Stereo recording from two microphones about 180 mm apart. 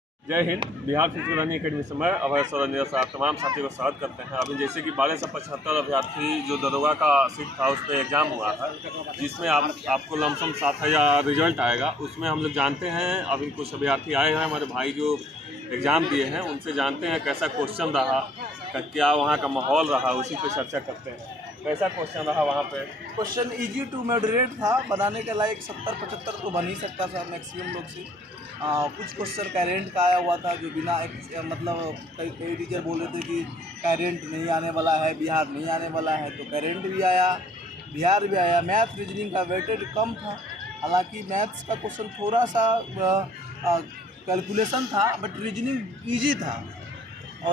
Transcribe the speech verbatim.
जय Hind. Bihar physical running academy से मैं अभय सौरंजन साहब तमाम साथियों को स्वागत करते हैं। अभी जैसे कि बारह सौ पचहत्तर अभ्यर्थी जो दरोगा का सीट था उस पर एग्ज़ाम हुआ था, जिसमें आप आपको लमसम सात हज़ार रिजल्ट आएगा। उसमें हम लोग जानते हैं, अभी कुछ अभ्यर्थी आए हैं हमारे भाई जो एग्ज़ाम दिए हैं, उनसे जानते हैं कैसा क्वेश्चन रहा, क्या वहाँ का माहौल रहा, उसी पर चर्चा करते हैं। कैसा क्वेश्चन रहा वहाँ पे? क्वेश्चन इजी टू मॉडरेट था, बनाने के लायक सत्तर पचहत्तर तो बन ही सकता था मैक्सिमम लोग से। आ, कुछ क्वेश्चन कैरेंट का आया हुआ था जो बिना एक, मतलब कई कई टीचर बोल रहे थे कि कैरेंट नहीं आने वाला है, बिहार नहीं आने वाला है, तो कैरेंट भी आया, बिहार भी आया। मैथ रीजनिंग का वेटेज कम था, हालांकि मैथ्स का क्वेश्चन थोड़ा सा कैलकुलेशन था, बट रीजनिंग ईजी था।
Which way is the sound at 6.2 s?
Centre (ahead or behind).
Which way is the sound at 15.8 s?
5° right (ahead or behind).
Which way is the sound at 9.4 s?
Centre (ahead or behind).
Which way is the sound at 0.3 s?
15° right (ahead or behind).